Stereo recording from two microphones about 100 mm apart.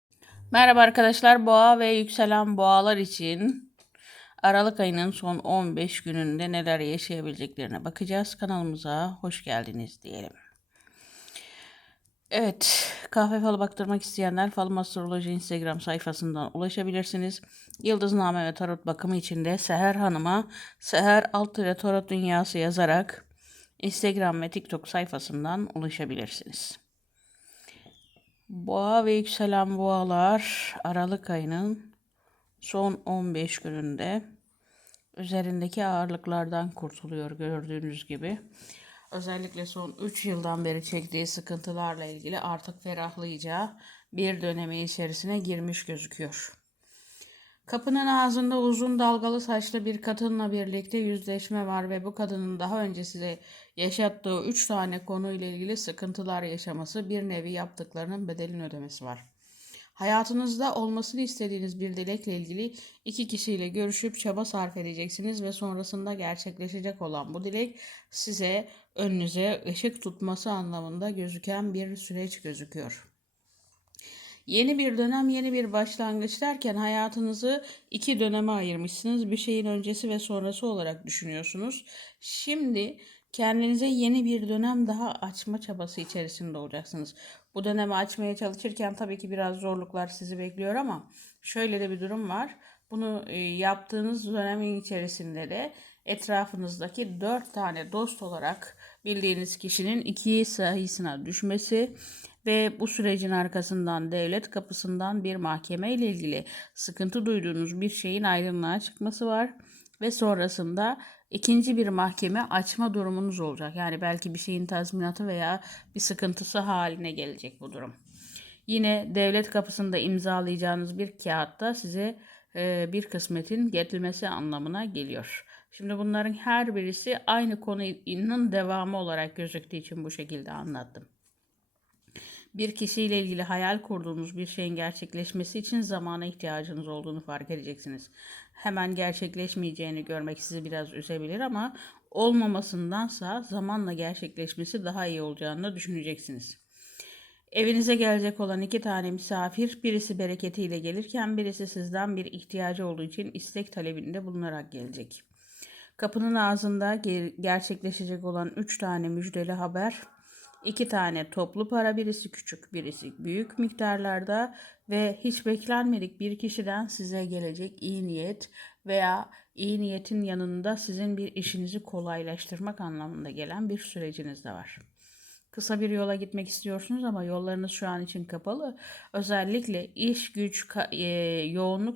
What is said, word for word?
Merhaba arkadaşlar, boğa ve yükselen boğalar için Aralık ayının son on beş gününde neler yaşayabileceklerine bakacağız. Kanalımıza hoş geldiniz diyelim. Evet, kahve falı baktırmak isteyenler Falım Astroloji Instagram sayfasından ulaşabilirsiniz. Yıldızname ve tarot bakımı için de Seher Hanım'a Seher Altı Tarot Dünyası yazarak Instagram ve TikTok sayfasından ulaşabilirsiniz. Boğa ve yükselen boğalar Aralık ayının son on beş gününde üzerindeki ağırlıklardan kurtuluyor gördüğünüz gibi. Özellikle son üç yıldan beri çektiği sıkıntılarla ilgili artık ferahlayacağı bir dönemin içerisine girmiş gözüküyor. Kapının ağzında uzun dalgalı saçlı bir kadınla birlikte yüzleşme var ve bu kadının daha önce size yaşattığı üç tane konuyla ilgili sıkıntılar yaşaması, bir nevi yaptıklarının bedelini ödemesi var. Hayatınızda olmasını istediğiniz bir dilekle ilgili iki kişiyle görüşüp çaba sarf edeceksiniz ve sonrasında gerçekleşecek olan bu dilek size önünüze ışık tutması anlamında gözüken bir süreç gözüküyor. Yeni bir dönem, yeni bir başlangıç derken hayatınızı iki döneme ayırmışsınız. Bir şeyin öncesi ve sonrası olarak düşünüyorsunuz. Şimdi kendinize yeni bir dönem daha açma çabası içerisinde olacaksınız. Bu dönemi açmaya çalışırken tabii ki biraz zorluklar sizi bekliyor ama şöyle de bir durum var. Bunu yaptığınız dönemin içerisinde de etrafınızdaki dört tane dost olarak bildiğiniz kişinin iki sayısına düşmesi ve bu sürecin arkasından devlet kapısından bir mahkeme ile ilgili sıkıntı duyduğunuz bir şeyin aydınlığa çıkması var ve sonrasında ikinci bir mahkeme açma durumunuz olacak. Yani belki bir şeyin tazminatı veya bir sıkıntısı haline gelecek bu durum. Yine devlet kapısında imzalayacağınız bir kağıtta size e, bir kısmetin getirilmesi anlamına geliyor. Şimdi bunların her birisi aynı konunun devamı olarak gözüktüğü için bu şekilde anlattım. Bir kişiyle ilgili hayal kurduğunuz bir şeyin gerçekleşmesi için zamana ihtiyacınız olduğunu fark edeceksiniz. Hemen gerçekleşmeyeceğini görmek sizi biraz üzebilir ama olmamasındansa zamanla gerçekleşmesi daha iyi olacağını düşüneceksiniz. Evinize gelecek olan iki tane misafir, birisi bereketiyle gelirken birisi sizden bir ihtiyacı olduğu için istek talebinde bulunarak gelecek. Kapının ağzında gerçekleşecek olan üç tane müjdeli haber, İki tane toplu para, birisi küçük, birisi büyük miktarlarda ve hiç beklenmedik bir kişiden size gelecek iyi niyet veya iyi niyetin yanında sizin bir işinizi kolaylaştırmak anlamında gelen bir süreciniz de var. Kısa bir yola gitmek istiyorsunuz ama yollarınız şu an için kapalı. Özellikle iş, güç, e, yoğunluk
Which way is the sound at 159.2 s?
25° right (ahead or behind).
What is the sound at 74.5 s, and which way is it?
Speech, 45° right (ahead or behind).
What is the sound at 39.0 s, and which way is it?
Speech, 35° right (ahead or behind).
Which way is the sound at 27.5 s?
5° left (ahead or behind).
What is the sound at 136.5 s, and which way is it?
A woman's voice, 20° right (ahead or behind).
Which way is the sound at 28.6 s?
5° left (ahead or behind).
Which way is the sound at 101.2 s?
15° right (ahead or behind).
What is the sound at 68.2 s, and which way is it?
Speech, 45° right (ahead or behind).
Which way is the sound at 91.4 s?
20° right (ahead or behind).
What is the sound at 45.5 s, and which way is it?
Speech, 20° right (ahead or behind).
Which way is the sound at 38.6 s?
10° right (ahead or behind).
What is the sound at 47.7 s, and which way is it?
Speech, 30° right (ahead or behind).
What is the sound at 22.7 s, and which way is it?
Speech, centre (ahead or behind).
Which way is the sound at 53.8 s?
55° right (ahead or behind).